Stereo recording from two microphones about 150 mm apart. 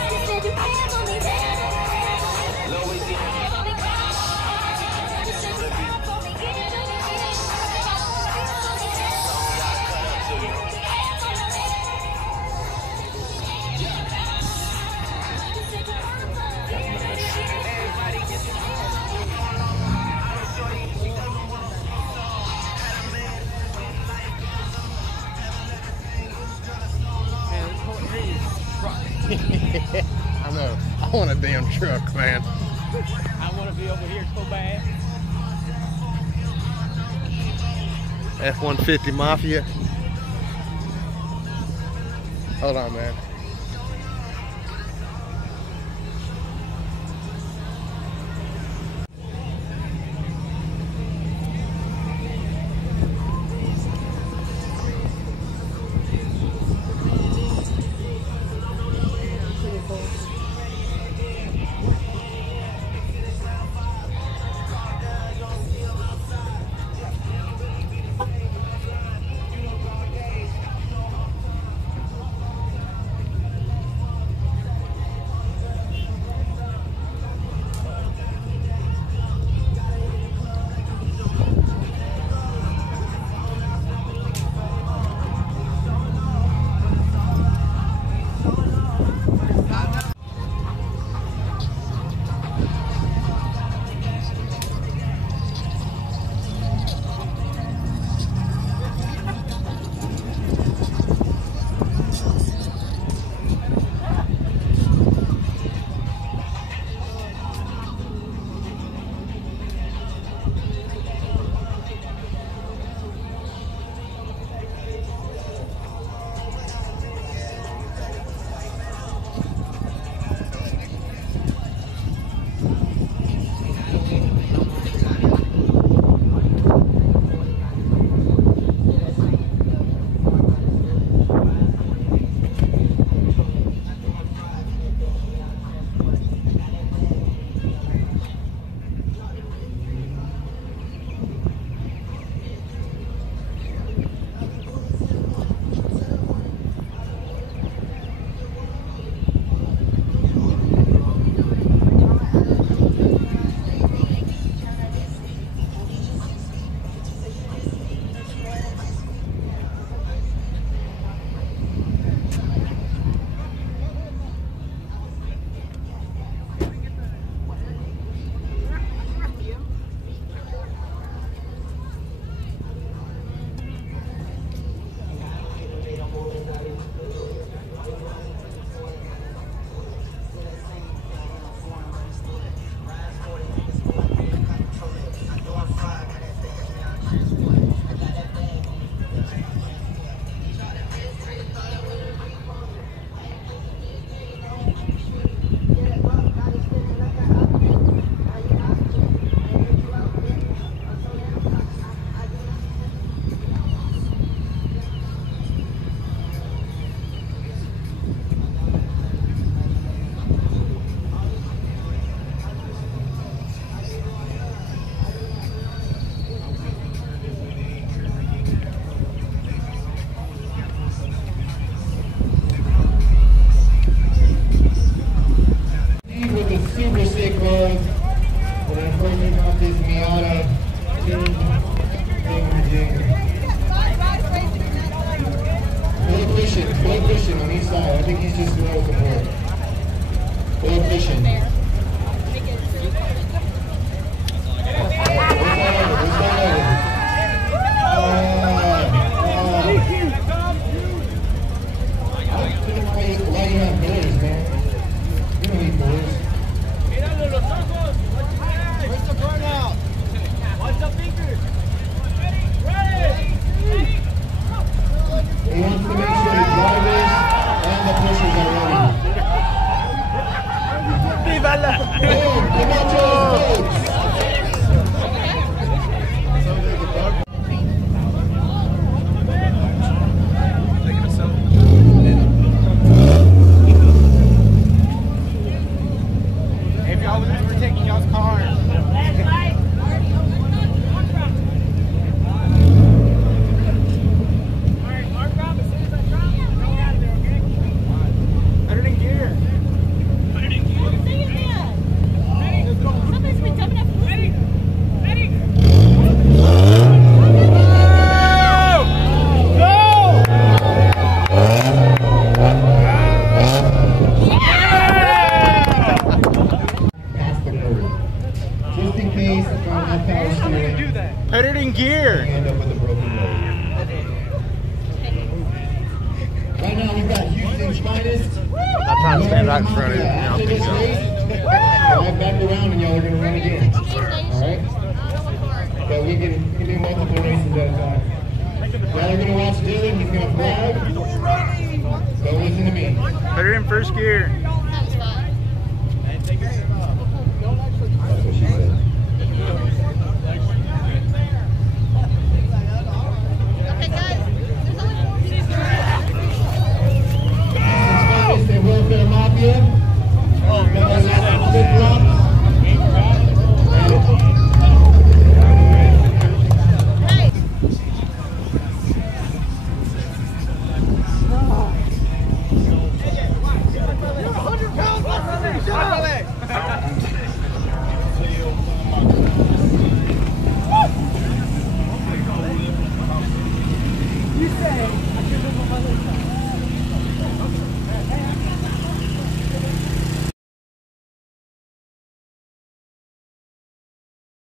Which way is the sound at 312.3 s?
20° right (ahead or behind).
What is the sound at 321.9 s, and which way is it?
Vehicle, 25° right (ahead or behind).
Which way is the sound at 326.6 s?
70° right (ahead or behind).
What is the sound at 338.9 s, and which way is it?
Speech, 75° right (ahead or behind).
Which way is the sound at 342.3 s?
75° right (ahead or behind).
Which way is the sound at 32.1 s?
15° left (ahead or behind).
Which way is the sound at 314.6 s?
10° right (ahead or behind).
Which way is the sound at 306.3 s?
Centre (ahead or behind).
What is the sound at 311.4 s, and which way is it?
Vehicle, 20° right (ahead or behind).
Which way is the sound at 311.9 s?
35° right (ahead or behind).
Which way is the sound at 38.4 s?
20° right (ahead or behind).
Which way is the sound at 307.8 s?
10° right (ahead or behind).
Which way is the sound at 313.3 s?
20° right (ahead or behind).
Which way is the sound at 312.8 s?
Centre (ahead or behind).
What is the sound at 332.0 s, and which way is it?
Speech, 70° right (ahead or behind).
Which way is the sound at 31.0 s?
30° left (ahead or behind).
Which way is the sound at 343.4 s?
5° right (ahead or behind).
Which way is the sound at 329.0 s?
Centre (ahead or behind).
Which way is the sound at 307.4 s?
25° right (ahead or behind).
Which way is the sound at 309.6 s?
50° right (ahead or behind).